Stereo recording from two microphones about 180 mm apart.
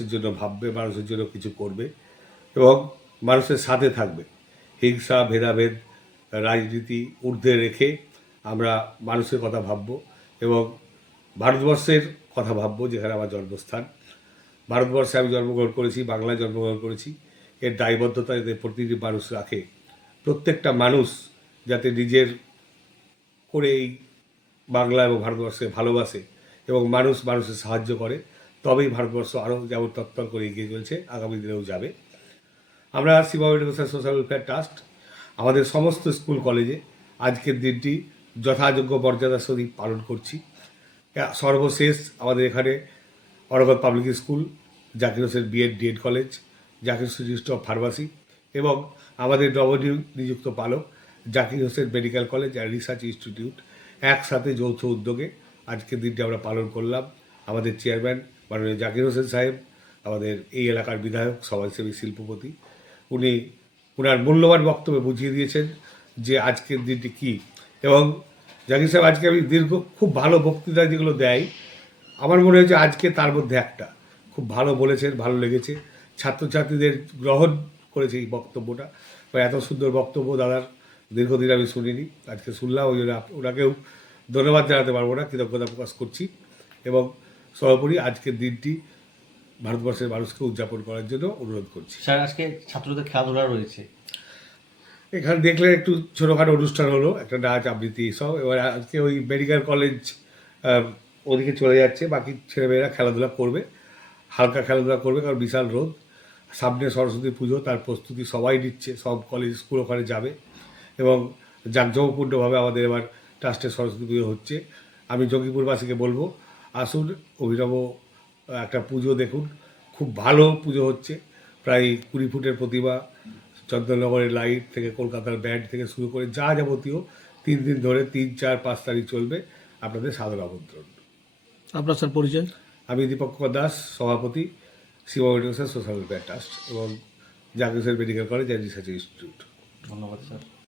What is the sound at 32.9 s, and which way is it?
Speech, 10° right (ahead or behind).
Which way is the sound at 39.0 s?
5° right (ahead or behind).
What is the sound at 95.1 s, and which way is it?
Speech, 5° right (ahead or behind).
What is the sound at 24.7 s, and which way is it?
Speech, centre (ahead or behind).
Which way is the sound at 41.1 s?
10° right (ahead or behind).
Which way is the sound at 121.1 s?
5° right (ahead or behind).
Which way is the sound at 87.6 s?
Centre (ahead or behind).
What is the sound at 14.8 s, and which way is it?
Speech, 10° right (ahead or behind).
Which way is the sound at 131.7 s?
20° left (ahead or behind).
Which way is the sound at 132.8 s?
Centre (ahead or behind).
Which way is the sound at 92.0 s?
50° right (ahead or behind).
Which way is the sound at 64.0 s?
5° right (ahead or behind).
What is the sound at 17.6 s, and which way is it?
Speech, centre (ahead or behind).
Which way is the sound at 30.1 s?
5° right (ahead or behind).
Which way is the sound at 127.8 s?
5° right (ahead or behind).